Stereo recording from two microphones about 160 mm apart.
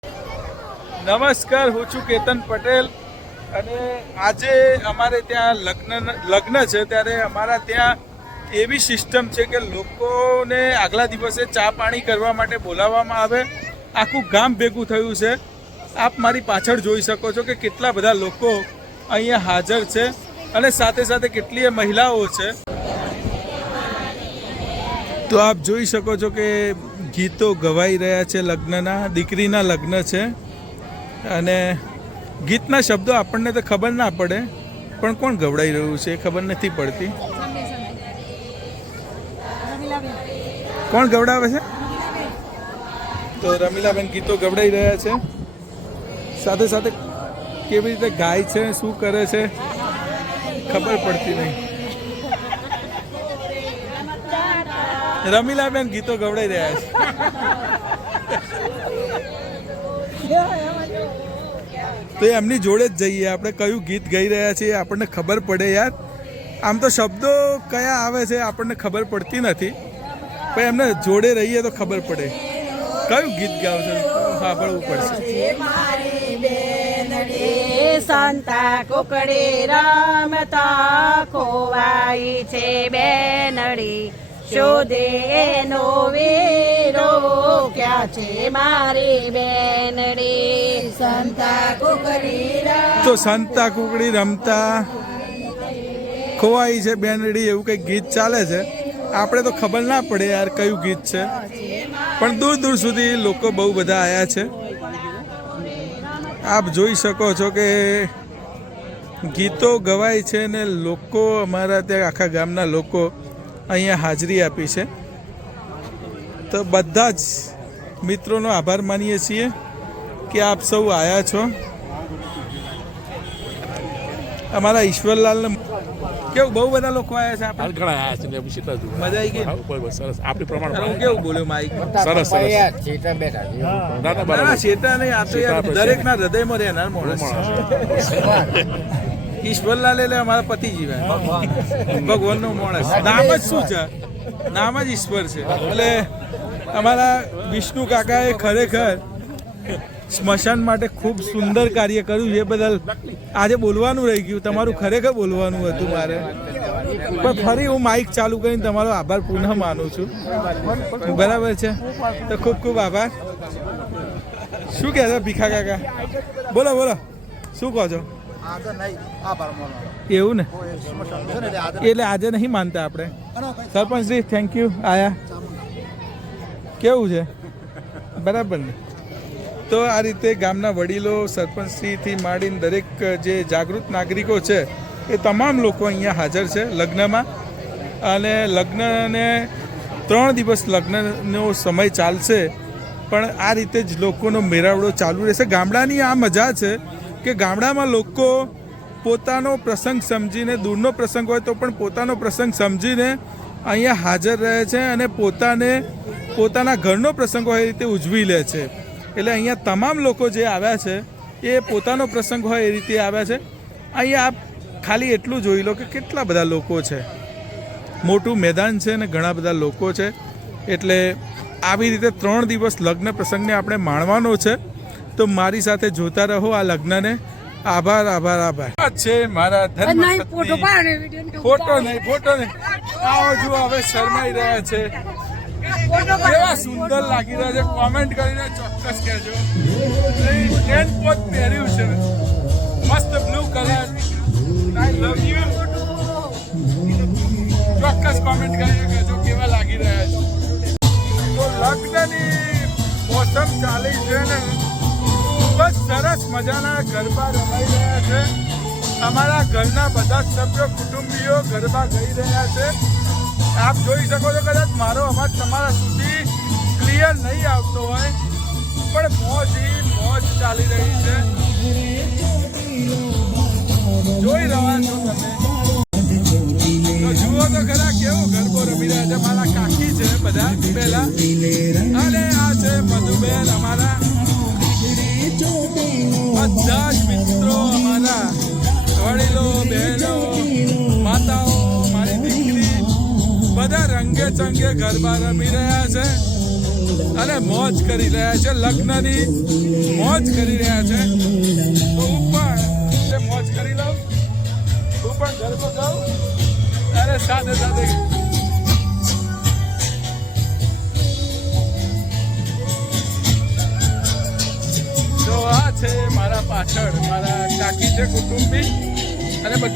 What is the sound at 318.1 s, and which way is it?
Speech, 30° right (ahead or behind).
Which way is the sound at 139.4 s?
10° left (ahead or behind).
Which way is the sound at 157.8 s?
Centre (ahead or behind).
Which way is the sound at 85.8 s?
20° right (ahead or behind).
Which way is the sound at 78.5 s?
10° right (ahead or behind).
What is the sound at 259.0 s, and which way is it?
Speech, centre (ahead or behind).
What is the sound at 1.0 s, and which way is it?
Speech, 5° right (ahead or behind).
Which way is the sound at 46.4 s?
15° right (ahead or behind).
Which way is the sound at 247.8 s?
5° left (ahead or behind).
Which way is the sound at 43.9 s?
10° right (ahead or behind).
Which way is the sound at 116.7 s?
20° right (ahead or behind).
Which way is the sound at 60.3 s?
40° right (ahead or behind).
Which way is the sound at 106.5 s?
20° right (ahead or behind).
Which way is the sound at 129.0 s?
10° left (ahead or behind).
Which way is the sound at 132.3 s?
45° right (ahead or behind).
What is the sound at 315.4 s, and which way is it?
Speech, 5° left (ahead or behind).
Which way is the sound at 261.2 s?
5° left (ahead or behind).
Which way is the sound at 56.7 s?
35° left (ahead or behind).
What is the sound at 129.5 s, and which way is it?
Speech, 15° right (ahead or behind).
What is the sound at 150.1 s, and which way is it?
A man's voice, 10° right (ahead or behind).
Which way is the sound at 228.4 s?
Centre (ahead or behind).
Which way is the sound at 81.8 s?
10° right (ahead or behind).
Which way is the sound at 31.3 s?
Centre (ahead or behind).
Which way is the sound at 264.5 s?
Centre (ahead or behind).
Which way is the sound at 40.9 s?
15° right (ahead or behind).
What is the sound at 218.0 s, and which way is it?
Speech, 5° right (ahead or behind).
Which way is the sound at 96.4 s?
15° right (ahead or behind).